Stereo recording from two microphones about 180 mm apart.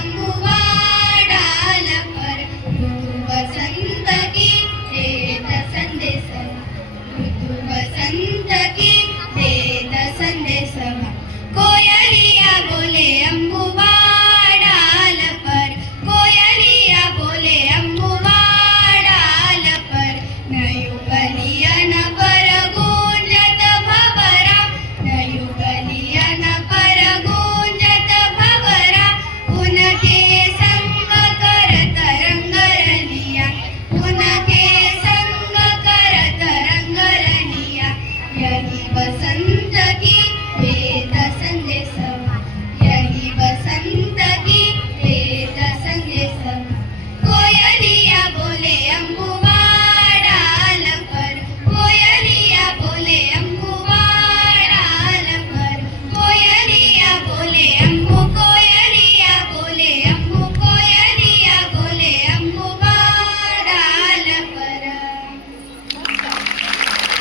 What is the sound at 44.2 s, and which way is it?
Music, 65° right (ahead or behind).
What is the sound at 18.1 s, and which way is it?
Female singing, 65° right (ahead or behind).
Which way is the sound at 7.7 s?
65° right (ahead or behind).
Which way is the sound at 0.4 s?
65° right (ahead or behind).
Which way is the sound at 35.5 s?
65° right (ahead or behind).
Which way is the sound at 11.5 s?
65° right (ahead or behind).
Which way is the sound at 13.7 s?
65° right (ahead or behind).